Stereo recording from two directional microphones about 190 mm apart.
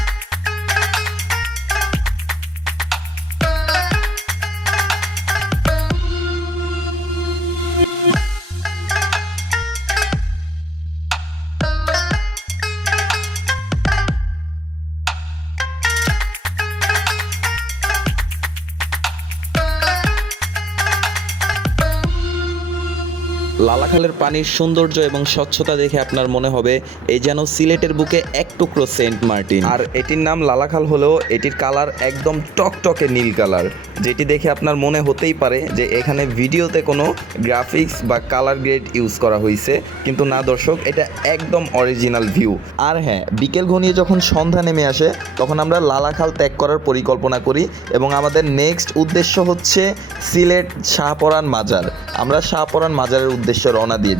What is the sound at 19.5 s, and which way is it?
Music, centre (ahead or behind).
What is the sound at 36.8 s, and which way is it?
Speech, centre (ahead or behind).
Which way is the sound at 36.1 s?
15° right (ahead or behind).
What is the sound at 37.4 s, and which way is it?
Speech, 20° right (ahead or behind).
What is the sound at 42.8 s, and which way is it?
Speech, 30° right (ahead or behind).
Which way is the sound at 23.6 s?
40° right (ahead or behind).